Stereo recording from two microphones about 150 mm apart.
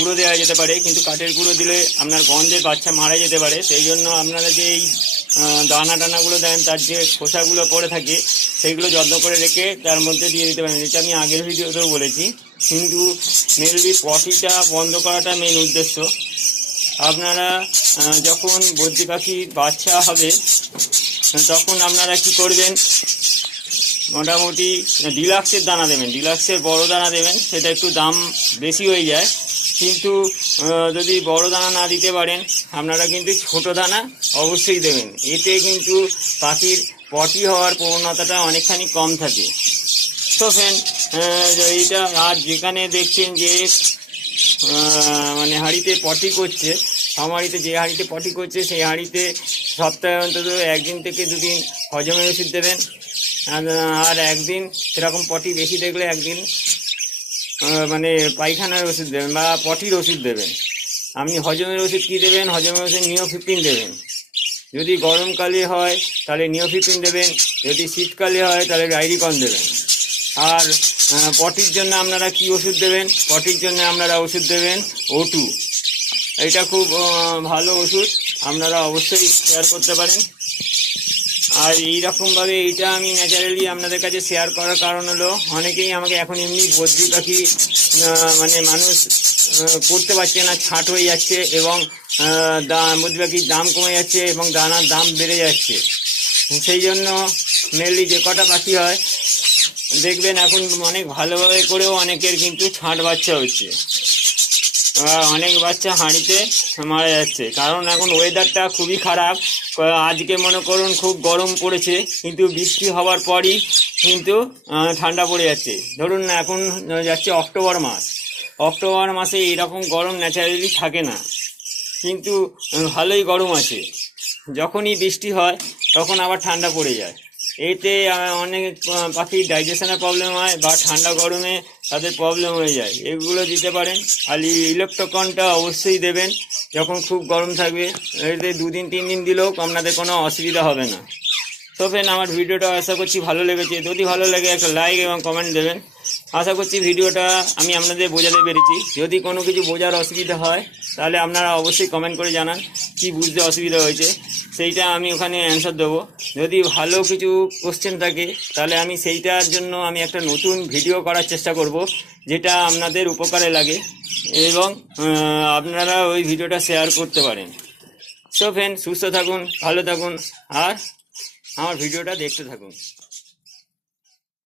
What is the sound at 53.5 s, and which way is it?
Speech, centre (ahead or behind).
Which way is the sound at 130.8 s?
Centre (ahead or behind).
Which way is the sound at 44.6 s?
Centre (ahead or behind).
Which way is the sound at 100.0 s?
Centre (ahead or behind).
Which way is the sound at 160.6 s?
5° right (ahead or behind).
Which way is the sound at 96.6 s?
Centre (ahead or behind).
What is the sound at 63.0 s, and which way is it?
Speech, centre (ahead or behind).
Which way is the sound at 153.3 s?
5° right (ahead or behind).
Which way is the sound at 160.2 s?
20° right (ahead or behind).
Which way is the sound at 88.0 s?
Centre (ahead or behind).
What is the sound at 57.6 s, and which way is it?
Speech, centre (ahead or behind).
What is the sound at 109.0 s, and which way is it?
Speech, 5° left (ahead or behind).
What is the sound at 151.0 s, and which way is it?
Speech, 10° right (ahead or behind).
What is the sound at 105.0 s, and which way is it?
Rub, centre (ahead or behind).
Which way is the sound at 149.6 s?
20° right (ahead or behind).